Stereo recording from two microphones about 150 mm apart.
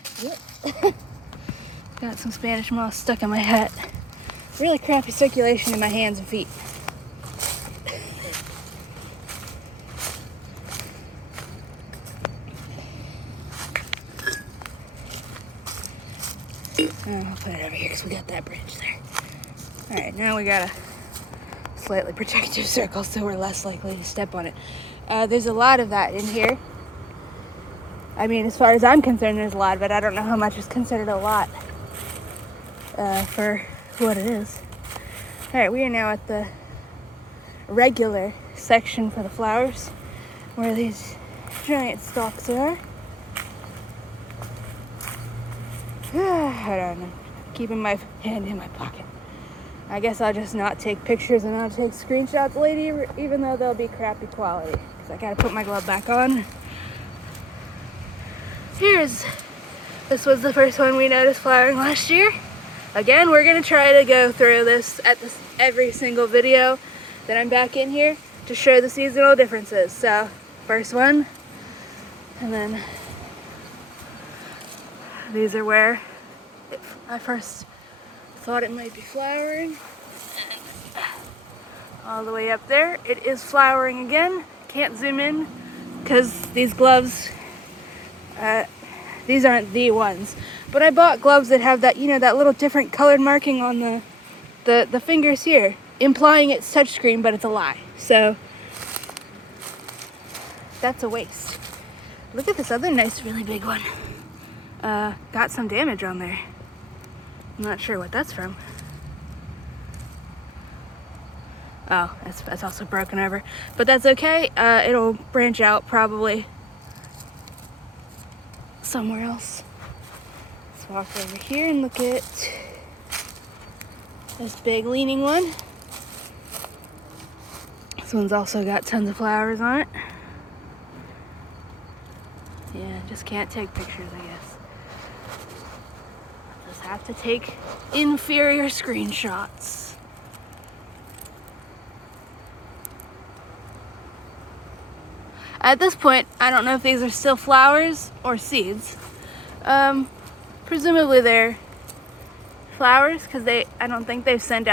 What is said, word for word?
Yep. Got some Spanish moss stuck in my hat. Really crappy circulation in my hands and feet. Oh, I'll put it over here because we got that bridge there. Alright, now we got a slightly protective circle so we're less likely to step on it. Uh, there's a lot of that in here. I mean, as far as I'm concerned, there's a lot, but I don't know how much is considered a lot uh, for what it is. Alright, we are now at the regular section for the flowers, where these giant stalks are. Hold on, I'm keeping my hand in my pocket. I guess I'll just not take pictures and not take screenshots later, even though they'll be crappy quality. Because I gotta put my glove back on. Here's, this was the first one we noticed flowering last year. Again, we're gonna try to go through this at this every single video that I'm back in here to show the seasonal differences. So, first one, and then these are where it, I first thought it might be flowering. And all the way up there, it is flowering again. Can't zoom in because these gloves, uh, these aren't the ones. But I bought gloves that have that, you know, that little different colored marking on the, the, the fingers here, implying it's touchscreen, but it's a lie. So that's a waste. Look at this other nice, really big one. Uh, got some damage on there. I'm not sure what that's from. Oh, that's, that's also broken over. But that's okay. Uh, it'll branch out probably somewhere else. Let's walk over here and look at this big leaning one. This one's also got tons of flowers on it. Yeah, just can't take pictures, I guess. Just have to take inferior screenshots. At this point, I don't know if these are still flowers or seeds. Um, presumably they're flowers because they, I don't think they've sent out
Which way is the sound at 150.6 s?
30° right (ahead or behind).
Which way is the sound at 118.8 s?
40° right (ahead or behind).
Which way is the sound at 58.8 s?
30° right (ahead or behind).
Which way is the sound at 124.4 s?
40° right (ahead or behind).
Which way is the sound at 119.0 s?
55° right (ahead or behind).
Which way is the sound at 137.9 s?
30° right (ahead or behind).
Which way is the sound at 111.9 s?
45° right (ahead or behind).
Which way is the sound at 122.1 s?
60° right (ahead or behind).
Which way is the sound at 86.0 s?
45° right (ahead or behind).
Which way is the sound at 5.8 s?
65° right (ahead or behind).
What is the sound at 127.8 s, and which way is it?
Speech, 45° right (ahead or behind).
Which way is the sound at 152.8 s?
15° right (ahead or behind).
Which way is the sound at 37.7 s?
25° left (ahead or behind).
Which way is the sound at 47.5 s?
Centre (ahead or behind).